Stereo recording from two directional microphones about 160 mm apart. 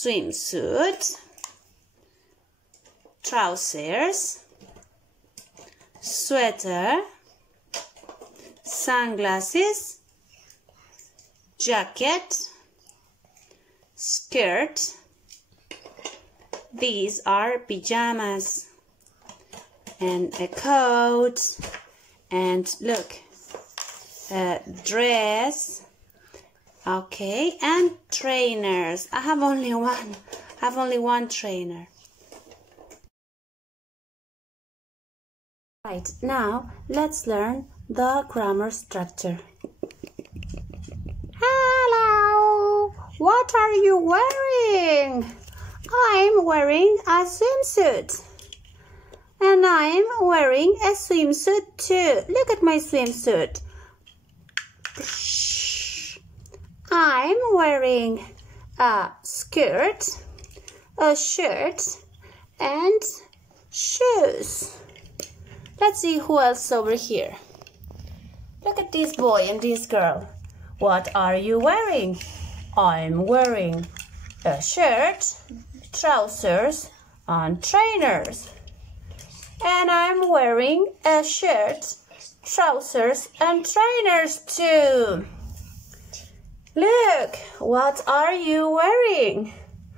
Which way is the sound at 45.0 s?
Centre (ahead or behind).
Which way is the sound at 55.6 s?
Centre (ahead or behind).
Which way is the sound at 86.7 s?
Centre (ahead or behind).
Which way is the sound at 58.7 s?
5° right (ahead or behind).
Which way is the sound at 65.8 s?
5° right (ahead or behind).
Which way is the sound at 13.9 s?
5° left (ahead or behind).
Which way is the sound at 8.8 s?
Centre (ahead or behind).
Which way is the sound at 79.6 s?
5° right (ahead or behind).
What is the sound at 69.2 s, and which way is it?
A woman's voice, 20° right (ahead or behind).